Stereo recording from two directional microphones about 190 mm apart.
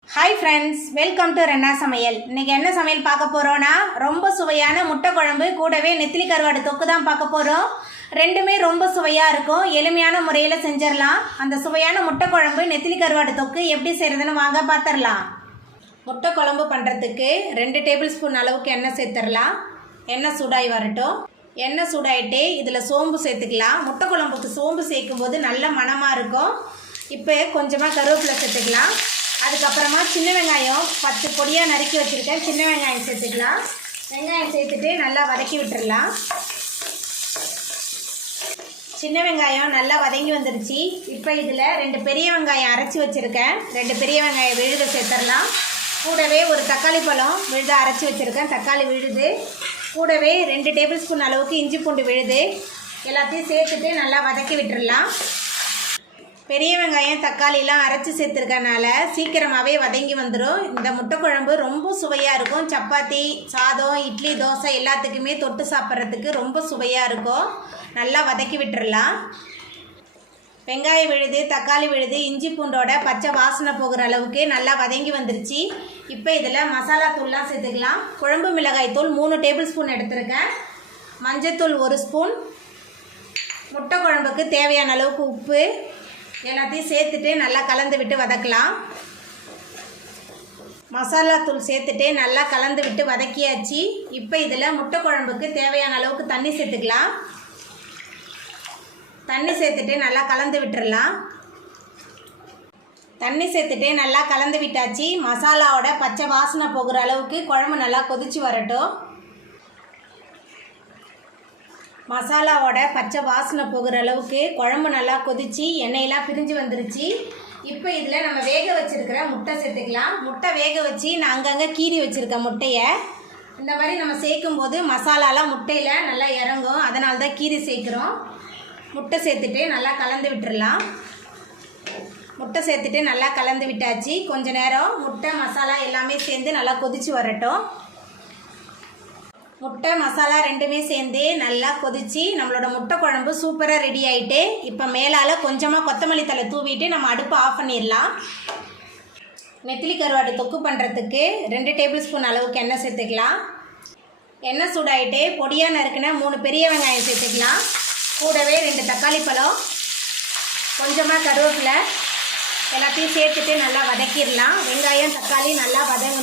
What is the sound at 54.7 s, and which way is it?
A woman's voice, 50° right (ahead or behind).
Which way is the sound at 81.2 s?
50° right (ahead or behind).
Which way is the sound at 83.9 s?
50° right (ahead or behind).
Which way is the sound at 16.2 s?
35° right (ahead or behind).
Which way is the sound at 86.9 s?
45° right (ahead or behind).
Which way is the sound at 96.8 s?
40° right (ahead or behind).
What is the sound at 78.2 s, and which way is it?
A woman's voice, 40° right (ahead or behind).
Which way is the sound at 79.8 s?
50° right (ahead or behind).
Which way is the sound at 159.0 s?
45° right (ahead or behind).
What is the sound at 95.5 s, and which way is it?
A woman's voice, 55° right (ahead or behind).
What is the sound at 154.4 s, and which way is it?
A woman's voice, 35° right (ahead or behind).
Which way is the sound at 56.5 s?
40° right (ahead or behind).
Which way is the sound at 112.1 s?
30° right (ahead or behind).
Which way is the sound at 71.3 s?
35° right (ahead or behind).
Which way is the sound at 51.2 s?
40° right (ahead or behind).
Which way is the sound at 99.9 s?
55° right (ahead or behind).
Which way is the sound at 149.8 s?
25° right (ahead or behind).